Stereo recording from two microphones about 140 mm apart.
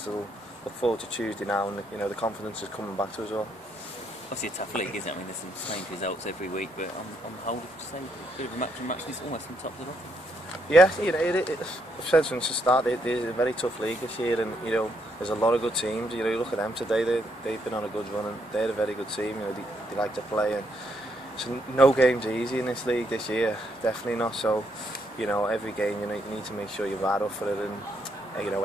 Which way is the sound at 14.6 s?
5° left (ahead or behind).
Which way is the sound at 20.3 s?
35° left (ahead or behind).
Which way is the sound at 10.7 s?
10° left (ahead or behind).